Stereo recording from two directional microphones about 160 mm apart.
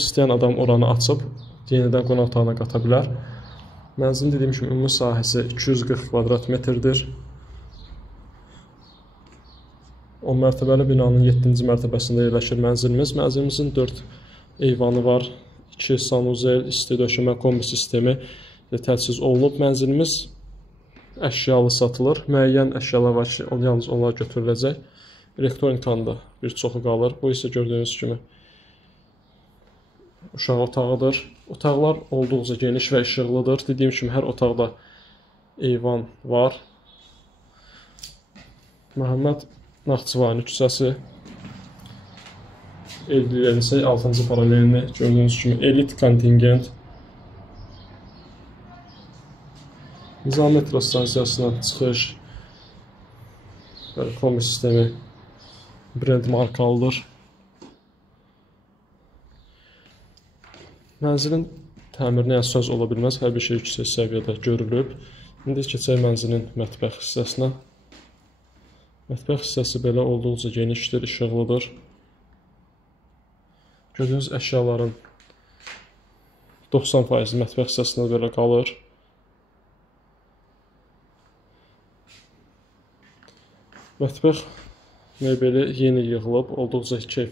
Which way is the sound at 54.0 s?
25° left (ahead or behind).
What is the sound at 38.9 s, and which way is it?
Speech, 30° left (ahead or behind).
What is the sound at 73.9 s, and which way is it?
Speech, 30° left (ahead or behind).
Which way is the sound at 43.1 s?
30° left (ahead or behind).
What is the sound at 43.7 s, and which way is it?
Speech, 30° left (ahead or behind).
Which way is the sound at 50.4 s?
25° left (ahead or behind).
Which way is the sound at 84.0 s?
45° left (ahead or behind).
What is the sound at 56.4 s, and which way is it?
Speech, 35° left (ahead or behind).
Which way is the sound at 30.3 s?
25° left (ahead or behind).